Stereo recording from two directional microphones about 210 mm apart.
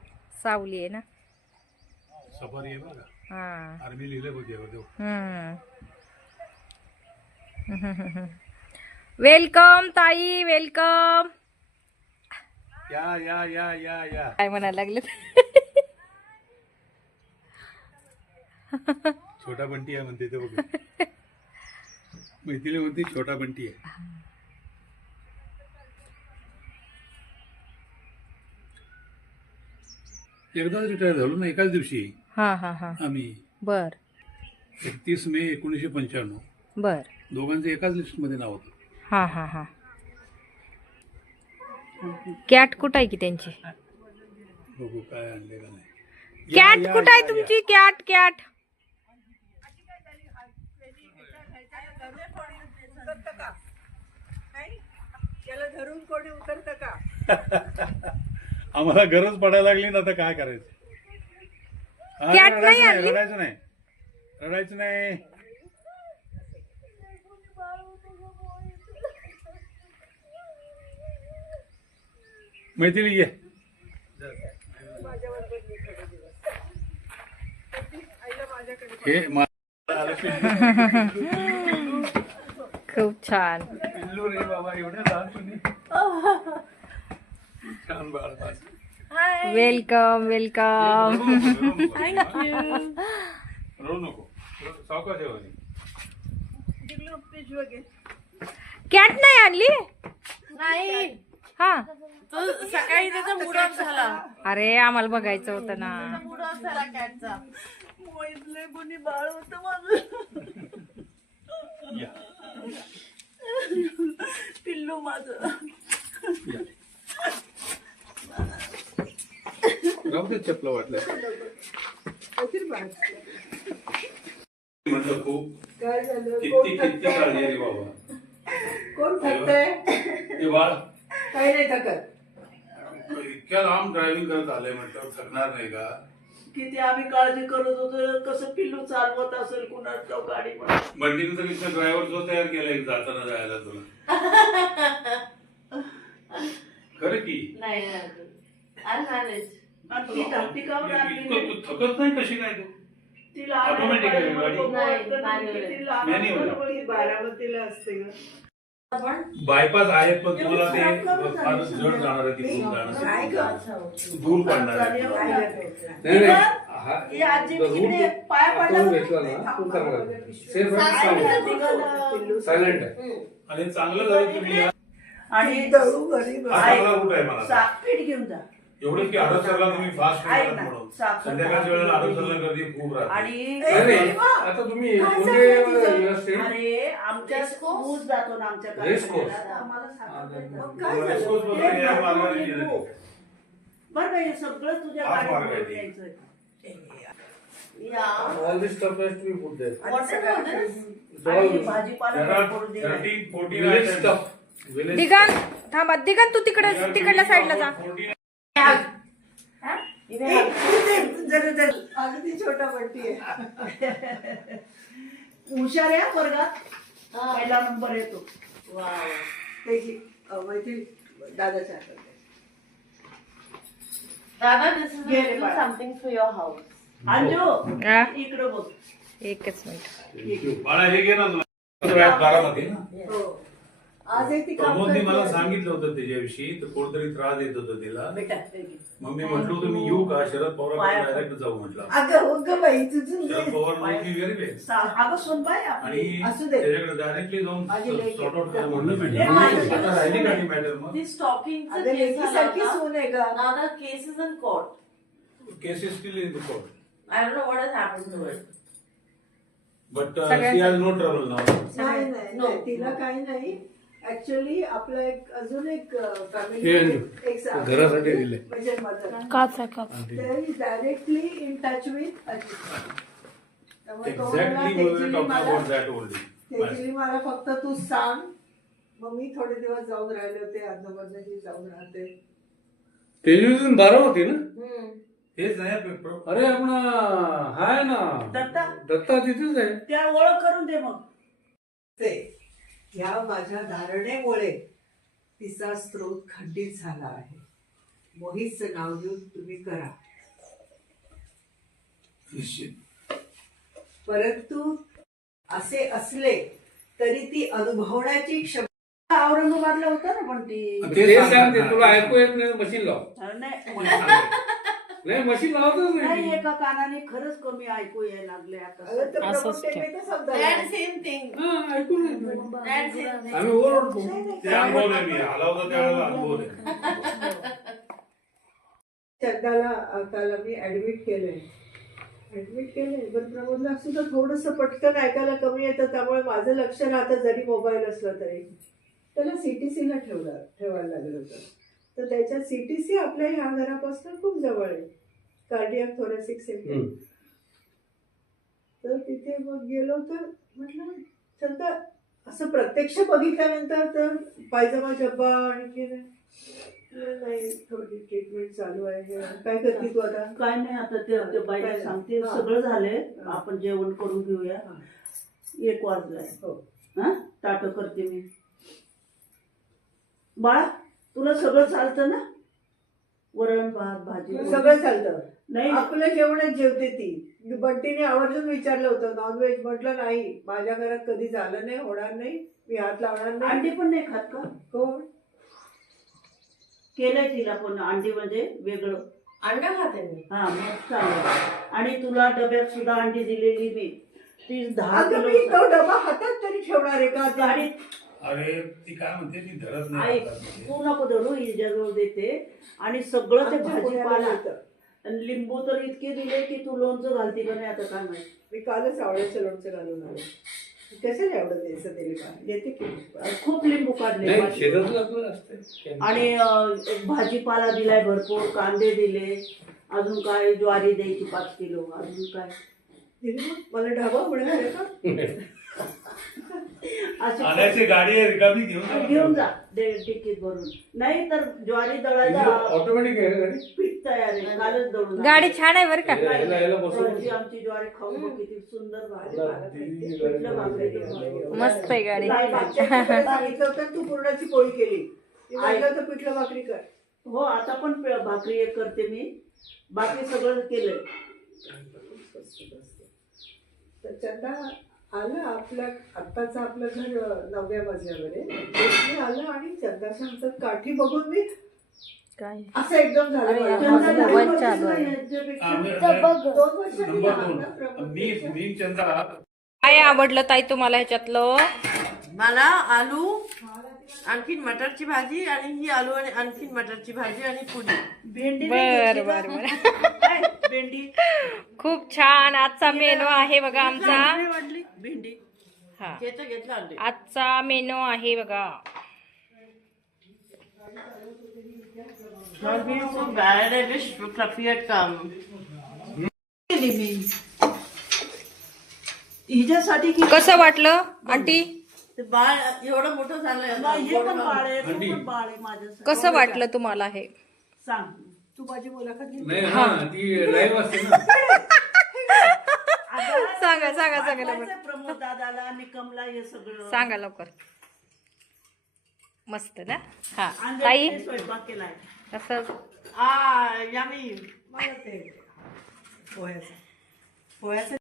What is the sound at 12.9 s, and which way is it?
A man's voice, 50° right (ahead or behind).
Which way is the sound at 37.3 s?
45° right (ahead or behind).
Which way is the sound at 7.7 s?
10° left (ahead or behind).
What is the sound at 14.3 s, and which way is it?
Speech, centre (ahead or behind).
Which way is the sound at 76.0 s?
Centre (ahead or behind).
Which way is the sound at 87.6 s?
5° left (ahead or behind).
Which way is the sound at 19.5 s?
45° right (ahead or behind).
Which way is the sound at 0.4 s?
10° left (ahead or behind).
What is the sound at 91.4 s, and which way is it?
Speech, 5° left (ahead or behind).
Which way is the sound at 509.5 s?
Centre (ahead or behind).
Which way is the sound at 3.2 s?
10° left (ahead or behind).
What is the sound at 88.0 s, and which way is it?
Speech, 5° right (ahead or behind).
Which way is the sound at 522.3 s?
5° left (ahead or behind).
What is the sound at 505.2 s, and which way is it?
A woman's voice, centre (ahead or behind).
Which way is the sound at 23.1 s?
50° right (ahead or behind).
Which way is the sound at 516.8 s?
Centre (ahead or behind).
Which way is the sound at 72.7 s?
40° right (ahead or behind).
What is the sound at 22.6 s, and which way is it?
A man's voice, 50° right (ahead or behind).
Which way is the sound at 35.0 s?
50° right (ahead or behind).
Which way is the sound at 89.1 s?
10° left (ahead or behind).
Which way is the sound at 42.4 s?
5° left (ahead or behind).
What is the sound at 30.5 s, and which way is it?
A man's voice, 50° right (ahead or behind).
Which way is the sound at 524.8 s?
5° left (ahead or behind).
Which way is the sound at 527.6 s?
45° left (ahead or behind).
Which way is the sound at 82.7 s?
5° left (ahead or behind).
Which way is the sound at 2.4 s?
50° right (ahead or behind).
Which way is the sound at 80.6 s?
10° left (ahead or behind).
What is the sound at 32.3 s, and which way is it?
A woman's voice, 5° left (ahead or behind).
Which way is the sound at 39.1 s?
5° left (ahead or behind).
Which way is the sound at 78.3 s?
5° left (ahead or behind).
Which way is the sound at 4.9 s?
10° left (ahead or behind).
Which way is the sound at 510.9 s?
Centre (ahead or behind).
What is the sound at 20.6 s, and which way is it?
Speech, 10° left (ahead or behind).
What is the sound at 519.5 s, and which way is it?
A woman's voice, centre (ahead or behind).